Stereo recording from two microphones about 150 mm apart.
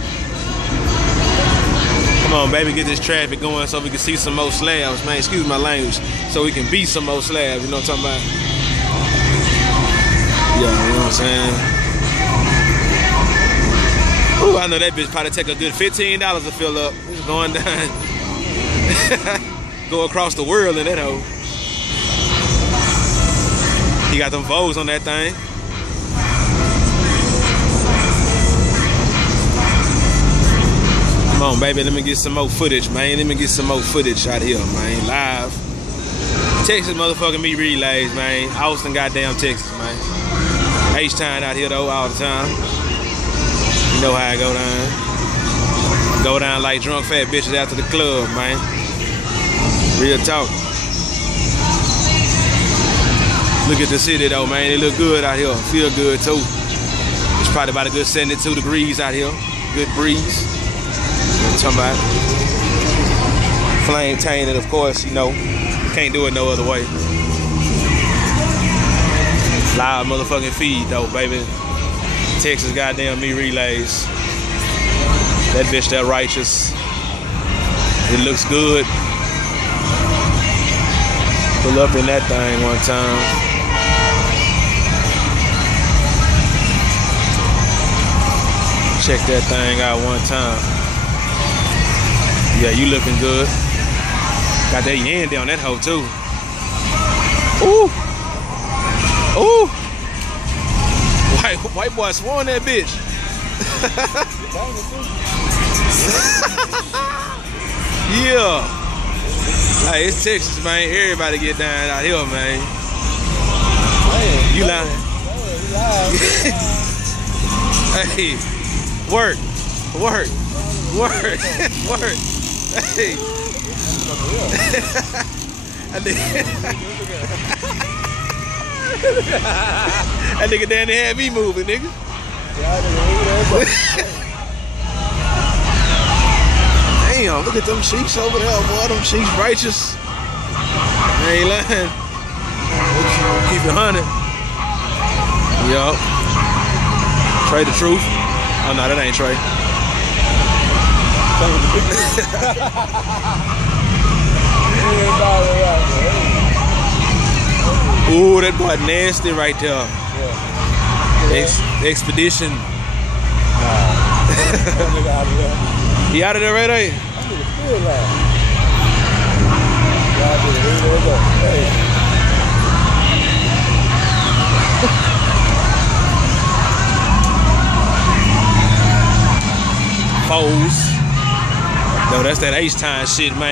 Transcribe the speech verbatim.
Come on, baby, get this traffic going so we can see some more slabs, man. Excuse my language. So we can beat some more slabs, you know what I'm talking about? Yeah, you know what I'm saying? Ooh, I know that bitch probably take a good fifteen dollars to fill up. It's going down. Go across the world in that hoe. He got them Vogues on that thing. Come on, baby, let me get some more footage, man. Let me get some more footage out here, man. Live. Texas motherfucking me relays, man. Austin, goddamn Texas, man. H-Town out here, though, all the time. You know how I go down. Go down like drunk fat bitches after the club, man. Real talk. Look at the city, though, man. It look good out here. Feel good, too. It's probably about a good seventy-two degrees out here. Good breeze. I'm talking about flame tainted, of course, you know. Can't do it no other way. Live motherfucking feed though, baby. Texas goddamn me relays. That bitch that righteous. It looks good. Pull up in that thing one time. Check that thing out one time. Yeah, you looking good. Got that yen down that hoe too. Ooh. Ooh. White, white boy sworn that bitch. Yeah. Hey, it's Texas, man. Everybody get down out here, man. You lying. Hey, work. Work. Work. Work. Hey. That nigga down there had me moving, nigga. Damn, look at them cheeks over there, boy. Them cheeks righteous. I ain't lying. Keep it hundred. Yup. Trey the truth. Oh no, that ain't Trey. Ooh, that boy nasty right there. Yeah. Ex expedition. Nah. He out of there right there? Foes. No, that's that H-Town shit, man.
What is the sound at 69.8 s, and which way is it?
Speech, 5° right (ahead or behind).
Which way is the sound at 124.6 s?
5° right (ahead or behind).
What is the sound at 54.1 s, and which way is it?
Speech, 5° right (ahead or behind).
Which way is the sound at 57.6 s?
Centre (ahead or behind).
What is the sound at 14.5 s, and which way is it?
Speech, centre (ahead or behind).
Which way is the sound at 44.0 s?
15° right (ahead or behind).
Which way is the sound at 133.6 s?
10° right (ahead or behind).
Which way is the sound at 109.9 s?
5° right (ahead or behind).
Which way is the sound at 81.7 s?
5° right (ahead or behind).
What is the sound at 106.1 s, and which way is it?
Speech, 20° right (ahead or behind).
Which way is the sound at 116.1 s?
15° right (ahead or behind).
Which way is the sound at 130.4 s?
10° right (ahead or behind).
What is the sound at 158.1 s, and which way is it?
Speech, 10° right (ahead or behind).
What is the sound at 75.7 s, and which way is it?
Speech, 5° right (ahead or behind).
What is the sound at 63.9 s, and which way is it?
Speech, 10° right (ahead or behind).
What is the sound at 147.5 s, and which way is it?
Speech, 10° right (ahead or behind).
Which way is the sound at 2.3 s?
15° right (ahead or behind).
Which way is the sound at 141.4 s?
5° right (ahead or behind).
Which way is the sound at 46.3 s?
5° right (ahead or behind).